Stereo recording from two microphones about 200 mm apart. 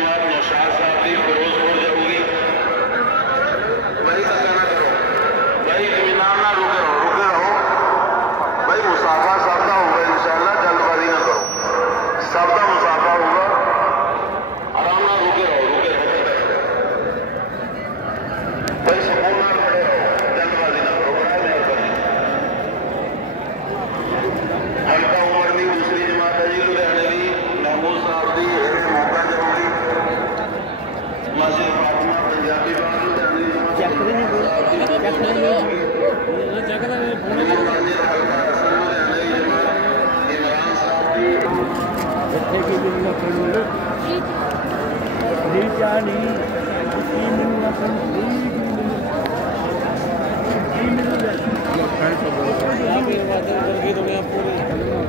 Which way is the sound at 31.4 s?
35° right (ahead or behind).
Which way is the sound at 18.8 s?
45° right (ahead or behind).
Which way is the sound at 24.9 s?
45° right (ahead or behind).